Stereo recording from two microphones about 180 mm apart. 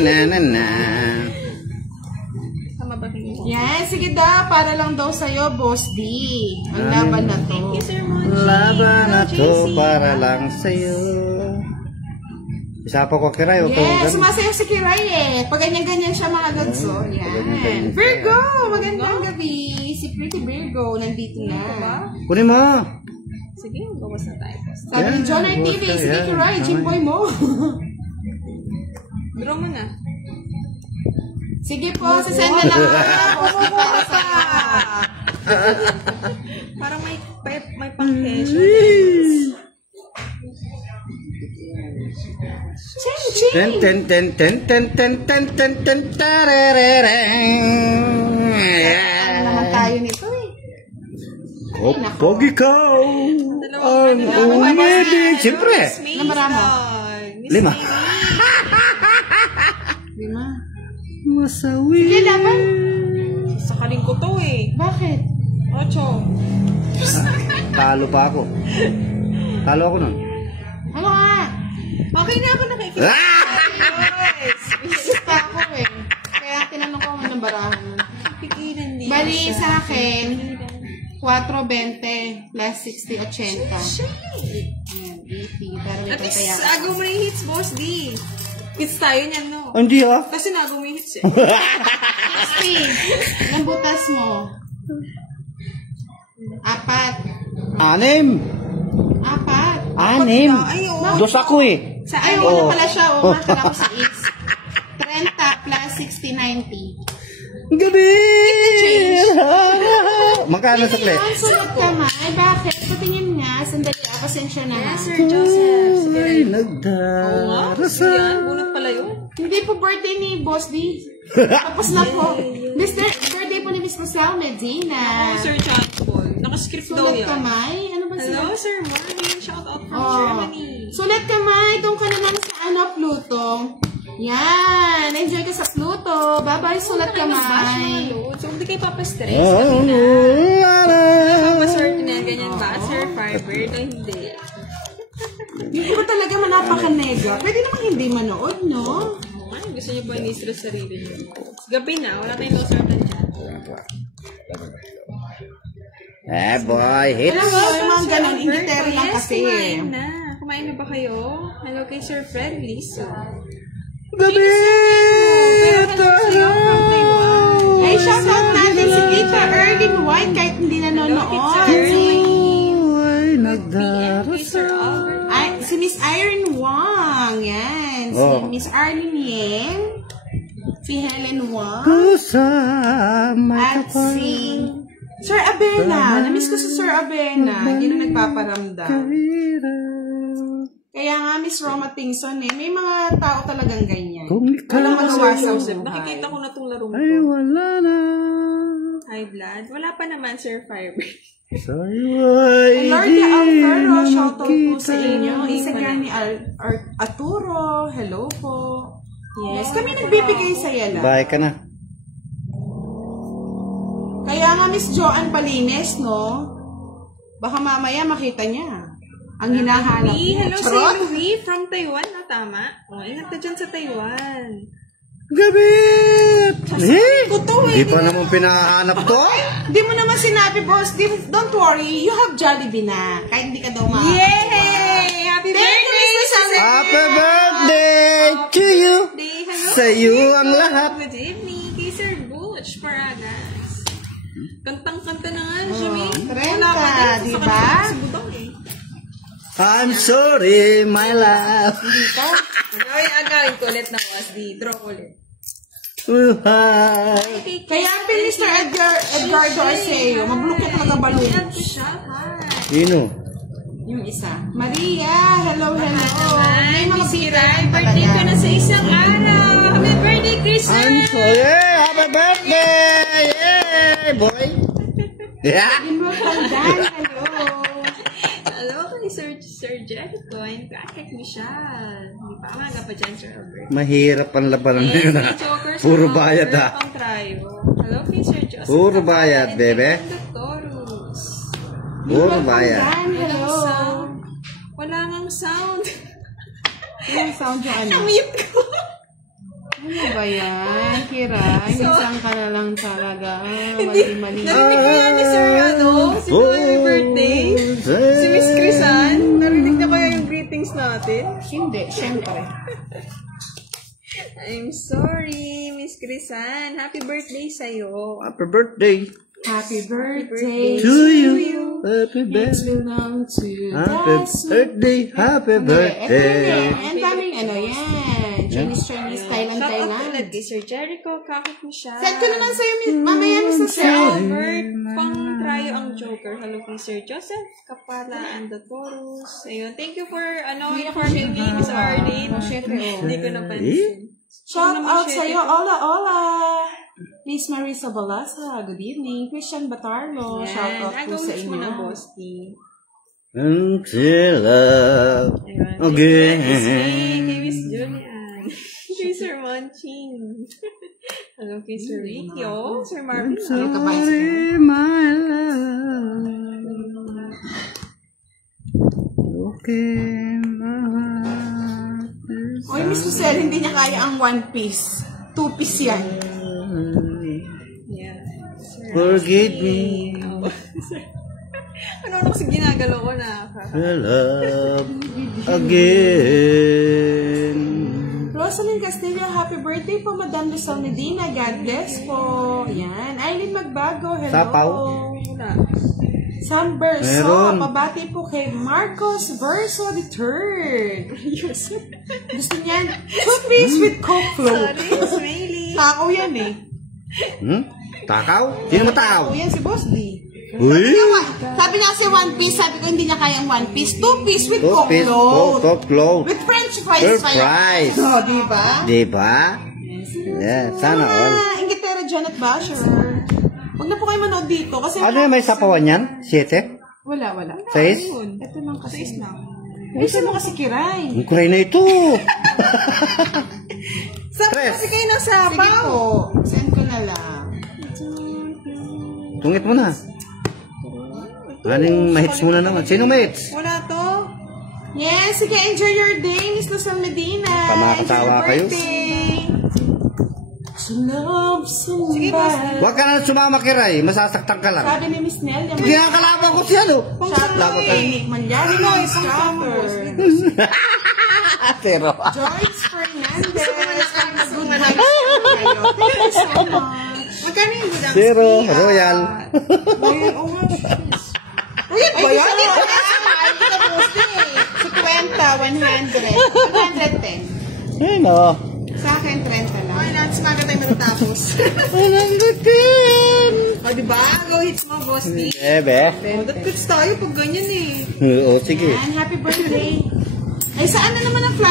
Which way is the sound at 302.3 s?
40° right (ahead or behind).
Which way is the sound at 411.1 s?
25° right (ahead or behind).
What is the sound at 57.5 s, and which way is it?
Baby laughter, 50° left (ahead or behind).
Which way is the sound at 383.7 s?
65° left (ahead or behind).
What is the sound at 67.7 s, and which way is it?
Speech, 55° left (ahead or behind).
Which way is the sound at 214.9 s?
30° right (ahead or behind).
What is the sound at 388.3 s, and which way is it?
A woman's voice, 30° right (ahead or behind).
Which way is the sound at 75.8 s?
50° left (ahead or behind).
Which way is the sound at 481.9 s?
55° left (ahead or behind).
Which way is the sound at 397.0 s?
60° left (ahead or behind).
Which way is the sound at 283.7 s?
55° left (ahead or behind).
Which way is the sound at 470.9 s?
50° left (ahead or behind).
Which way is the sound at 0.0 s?
55° left (ahead or behind).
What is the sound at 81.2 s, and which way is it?
A woman's voice, 40° right (ahead or behind).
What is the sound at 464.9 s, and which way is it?
Snicker, 35° left (ahead or behind).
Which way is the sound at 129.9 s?
35° right (ahead or behind).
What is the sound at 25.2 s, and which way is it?
Speech, 30° right (ahead or behind).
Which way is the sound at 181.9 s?
55° left (ahead or behind).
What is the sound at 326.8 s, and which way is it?
A woman's voice, 35° right (ahead or behind).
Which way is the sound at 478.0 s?
40° left (ahead or behind).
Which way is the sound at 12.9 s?
50° left (ahead or behind).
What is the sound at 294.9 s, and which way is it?
Female singing, 55° right (ahead or behind).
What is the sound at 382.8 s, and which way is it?
Speech, 55° right (ahead or behind).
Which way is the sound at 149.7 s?
60° right (ahead or behind).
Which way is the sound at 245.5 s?
55° right (ahead or behind).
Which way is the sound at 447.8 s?
55° left (ahead or behind).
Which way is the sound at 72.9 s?
55° left (ahead or behind).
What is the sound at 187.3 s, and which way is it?
A woman's voice, 30° right (ahead or behind).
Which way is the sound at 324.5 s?
60° left (ahead or behind).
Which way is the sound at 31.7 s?
30° right (ahead or behind).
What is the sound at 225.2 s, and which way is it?
A man's voice, 60° left (ahead or behind).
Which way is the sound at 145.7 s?
30° right (ahead or behind).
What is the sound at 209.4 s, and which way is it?
A woman's voice, 35° right (ahead or behind).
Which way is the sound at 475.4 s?
40° right (ahead or behind).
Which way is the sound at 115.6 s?
55° left (ahead or behind).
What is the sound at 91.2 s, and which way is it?
Speech, 40° left (ahead or behind).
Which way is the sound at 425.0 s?
40° left (ahead or behind).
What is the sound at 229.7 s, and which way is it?
A woman's voice, 40° right (ahead or behind).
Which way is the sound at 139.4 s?
45° left (ahead or behind).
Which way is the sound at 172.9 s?
60° left (ahead or behind).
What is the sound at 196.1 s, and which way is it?
A woman's voice, 55° right (ahead or behind).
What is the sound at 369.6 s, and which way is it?
Mantra, 55° left (ahead or behind).